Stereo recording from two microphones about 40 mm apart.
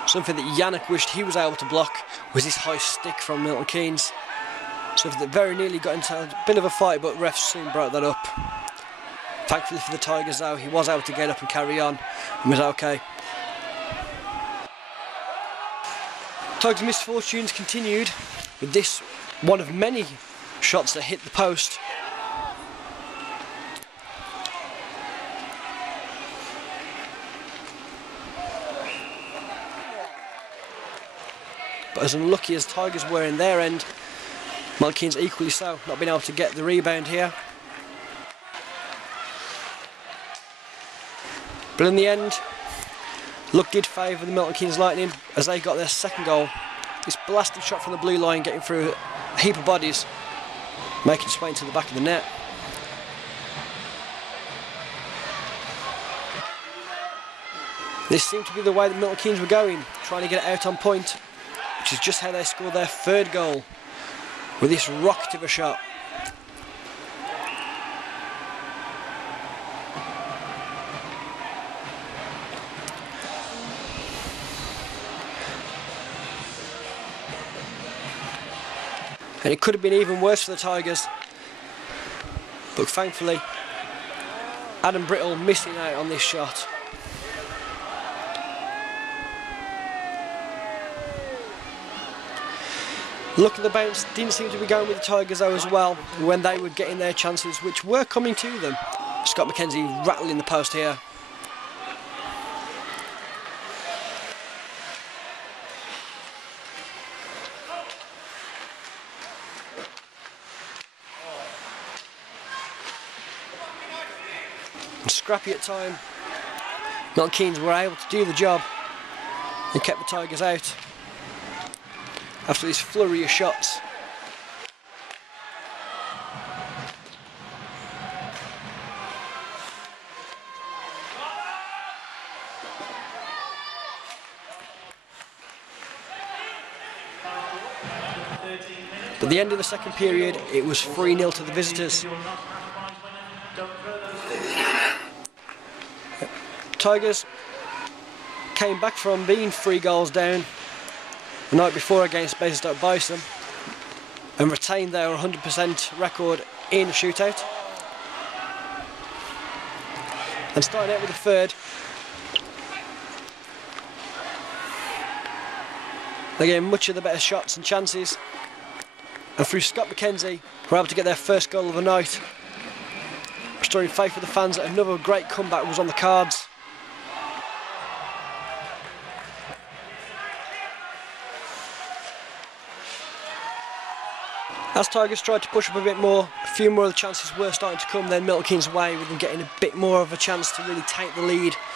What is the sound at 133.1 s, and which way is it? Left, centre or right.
Children playing, left.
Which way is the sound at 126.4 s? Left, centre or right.
Centre.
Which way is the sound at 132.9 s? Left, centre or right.
Centre.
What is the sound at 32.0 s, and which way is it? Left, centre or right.
Speech, centre.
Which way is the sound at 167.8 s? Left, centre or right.
Centre.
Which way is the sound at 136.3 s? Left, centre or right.
Centre.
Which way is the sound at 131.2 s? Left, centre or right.
Centre.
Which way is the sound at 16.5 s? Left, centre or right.
Centre.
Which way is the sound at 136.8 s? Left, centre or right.
Centre.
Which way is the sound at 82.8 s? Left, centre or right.
Centre.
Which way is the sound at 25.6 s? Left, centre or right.
Centre.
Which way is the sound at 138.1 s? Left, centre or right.
Centre.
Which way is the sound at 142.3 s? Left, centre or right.
Centre.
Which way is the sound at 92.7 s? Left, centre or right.
Centre.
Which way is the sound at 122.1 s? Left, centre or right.
Centre.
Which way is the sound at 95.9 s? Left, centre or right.
Centre.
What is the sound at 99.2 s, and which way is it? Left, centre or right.
Speech, centre.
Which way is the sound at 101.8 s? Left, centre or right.
Centre.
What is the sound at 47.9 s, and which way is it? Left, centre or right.
A man's voice, centre.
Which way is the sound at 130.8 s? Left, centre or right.
Centre.